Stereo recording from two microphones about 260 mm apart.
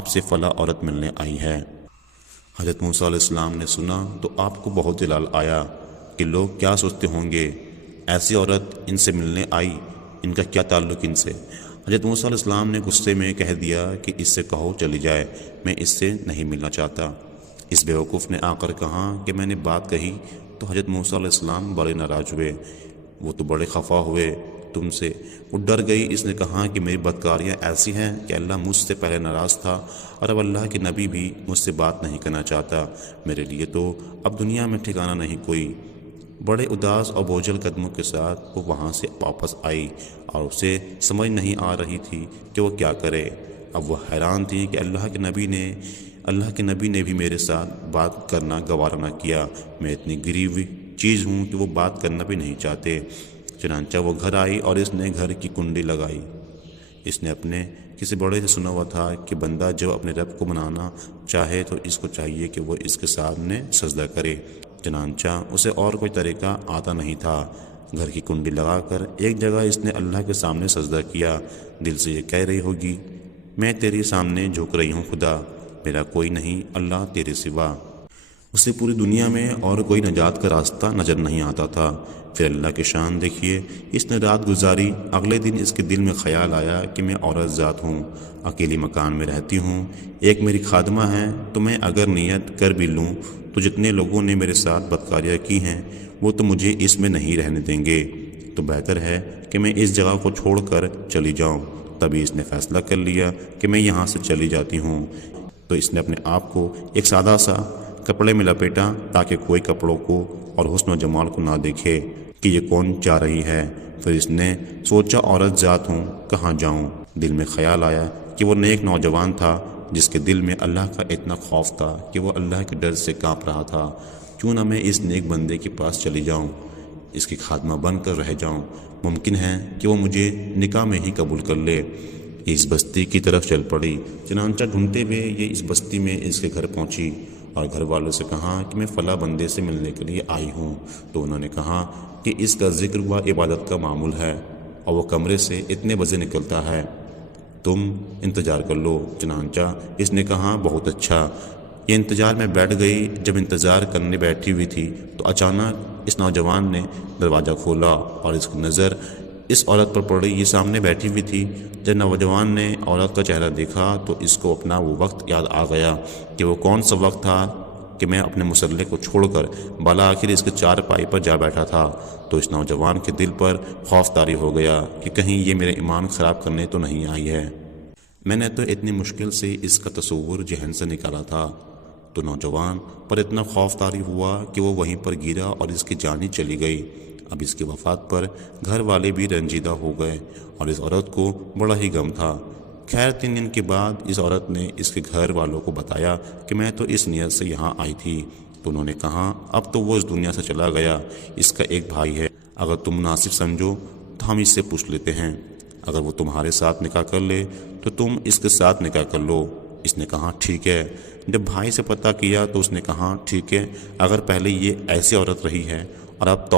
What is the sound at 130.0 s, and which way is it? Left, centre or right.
A man's voice, right.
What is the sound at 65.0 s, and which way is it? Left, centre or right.
A man's voice, right.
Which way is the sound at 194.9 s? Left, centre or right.
Right.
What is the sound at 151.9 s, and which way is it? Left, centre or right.
A man's voice, right.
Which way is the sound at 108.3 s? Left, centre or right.
Right.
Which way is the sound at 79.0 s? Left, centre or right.
Right.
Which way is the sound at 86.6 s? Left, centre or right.
Right.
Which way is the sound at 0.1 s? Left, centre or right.
Right.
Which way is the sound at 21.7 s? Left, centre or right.
Right.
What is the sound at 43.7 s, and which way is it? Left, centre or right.
A man's voice, right.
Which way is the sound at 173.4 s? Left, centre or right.
Right.